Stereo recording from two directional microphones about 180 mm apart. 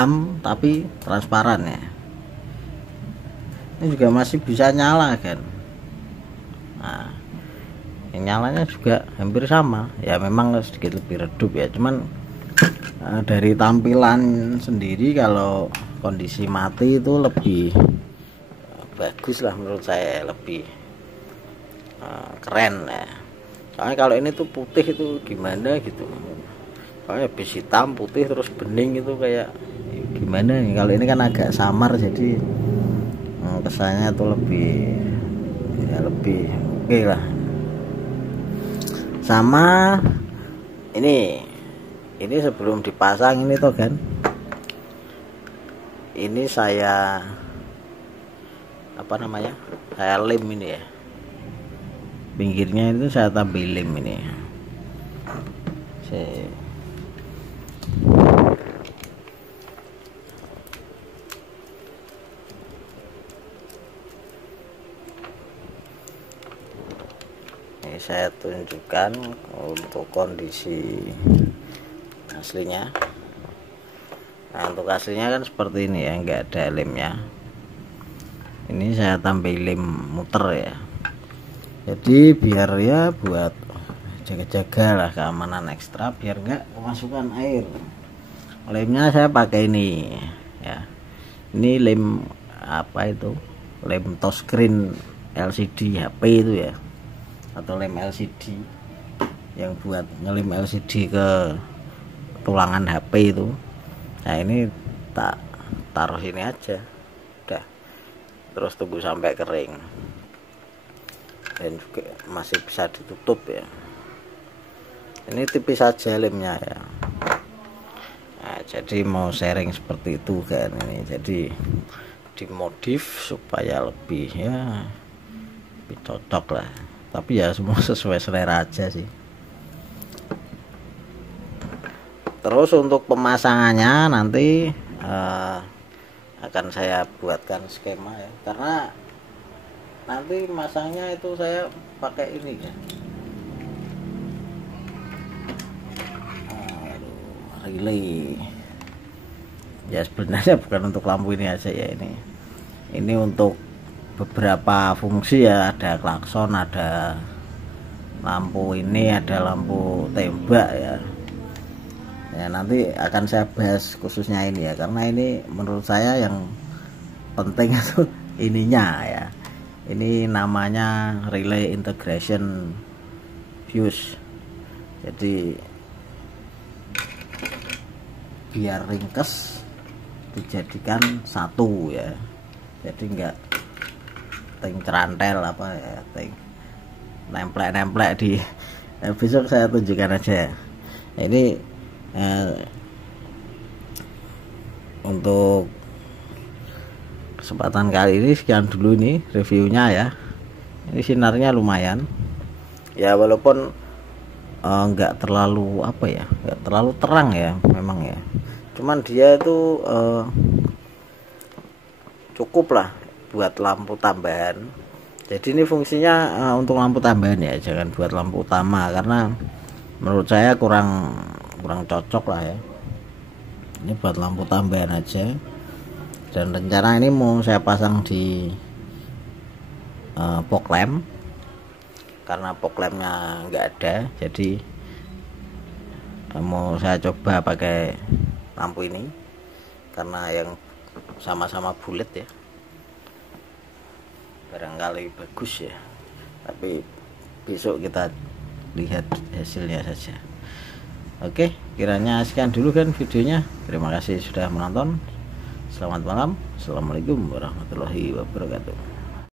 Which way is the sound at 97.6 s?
5° left (ahead or behind).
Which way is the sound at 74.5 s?
10° left (ahead or behind).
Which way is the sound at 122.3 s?
Centre (ahead or behind).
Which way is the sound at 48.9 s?
5° left (ahead or behind).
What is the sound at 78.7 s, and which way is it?
Speech, centre (ahead or behind).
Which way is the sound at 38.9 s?
15° left (ahead or behind).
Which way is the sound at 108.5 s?
5° left (ahead or behind).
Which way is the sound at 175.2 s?
15° left (ahead or behind).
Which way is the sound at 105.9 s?
5° left (ahead or behind).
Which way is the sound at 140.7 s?
15° left (ahead or behind).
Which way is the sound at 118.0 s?
5° left (ahead or behind).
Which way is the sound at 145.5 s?
55° left (ahead or behind).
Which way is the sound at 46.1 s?
10° left (ahead or behind).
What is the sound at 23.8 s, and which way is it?
A man's voice, 5° left (ahead or behind).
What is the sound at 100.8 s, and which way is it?
Speech, centre (ahead or behind).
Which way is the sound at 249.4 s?
5° right (ahead or behind).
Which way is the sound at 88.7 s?
5° left (ahead or behind).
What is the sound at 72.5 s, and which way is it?
Speech, 25° left (ahead or behind).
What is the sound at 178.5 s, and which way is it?
Speech, 20° left (ahead or behind).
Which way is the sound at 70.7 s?
20° left (ahead or behind).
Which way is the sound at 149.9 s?
10° left (ahead or behind).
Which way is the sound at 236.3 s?
5° left (ahead or behind).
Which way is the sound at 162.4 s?
20° left (ahead or behind).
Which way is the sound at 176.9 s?
55° left (ahead or behind).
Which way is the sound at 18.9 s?
25° left (ahead or behind).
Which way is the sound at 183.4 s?
55° left (ahead or behind).